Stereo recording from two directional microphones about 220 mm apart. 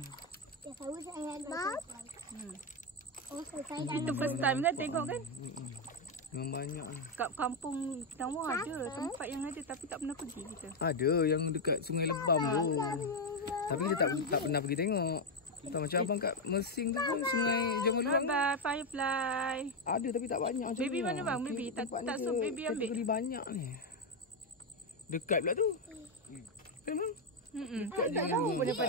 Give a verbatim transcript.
Yes, I wish I had my first hmm. Also, saya dah itu first time kan tengok kan? Yang banyak. Kat kampung Tawar ada tempat yang ada tapi tak pernah pergi kita. Ada yang dekat Sungai Lebam tu. Tapi kita tak tak pernah pergi tengok. Tak macam abang kat Mersing tu pun Sungai Jamaluang. Bye Firefly. Ada tapi tak banyak macam baby ni. Mana bang? Baby tak tak sup baby ambil. Kategori banyak ni. Dekat pula tu. Memang. Hmm. Tak tahu pun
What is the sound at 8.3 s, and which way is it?
Speech, 15° left (ahead or behind).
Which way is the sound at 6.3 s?
45° left (ahead or behind).